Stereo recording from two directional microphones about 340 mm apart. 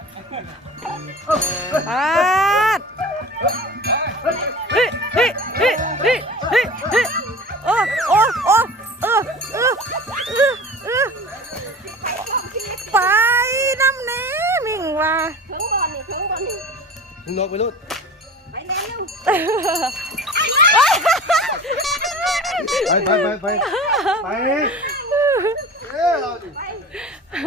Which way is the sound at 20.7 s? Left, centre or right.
Centre.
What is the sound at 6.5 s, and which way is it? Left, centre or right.
Dog, centre.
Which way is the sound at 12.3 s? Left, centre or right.
Right.